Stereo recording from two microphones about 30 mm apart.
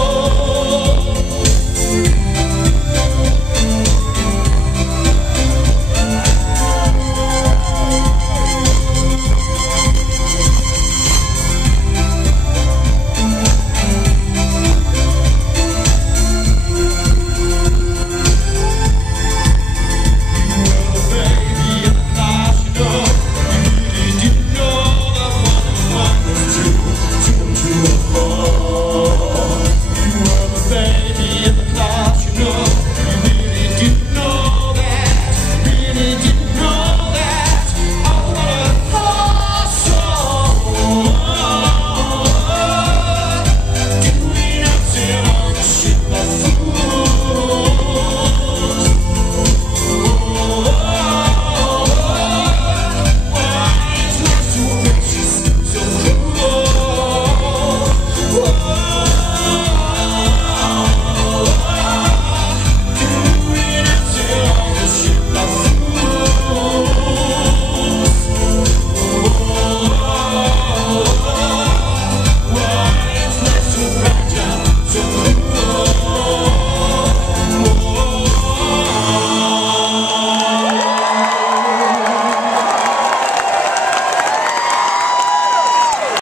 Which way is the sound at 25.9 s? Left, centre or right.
Right.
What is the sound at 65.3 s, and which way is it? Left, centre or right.
Music, right.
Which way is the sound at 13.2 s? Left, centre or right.
Right.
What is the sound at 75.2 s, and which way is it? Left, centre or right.
Music, right.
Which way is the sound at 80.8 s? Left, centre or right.
Left.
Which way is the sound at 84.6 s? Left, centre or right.
Left.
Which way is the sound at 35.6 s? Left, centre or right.
Right.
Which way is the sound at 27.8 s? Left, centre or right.
Right.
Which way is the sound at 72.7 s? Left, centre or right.
Right.